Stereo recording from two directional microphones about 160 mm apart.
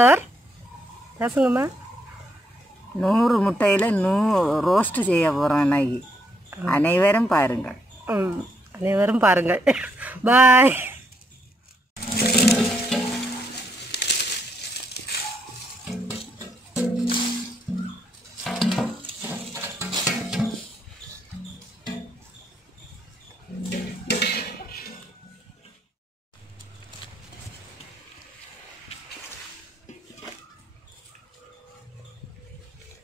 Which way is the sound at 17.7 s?
Centre (ahead or behind).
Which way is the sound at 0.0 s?
15° right (ahead or behind).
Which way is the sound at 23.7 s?
90° left.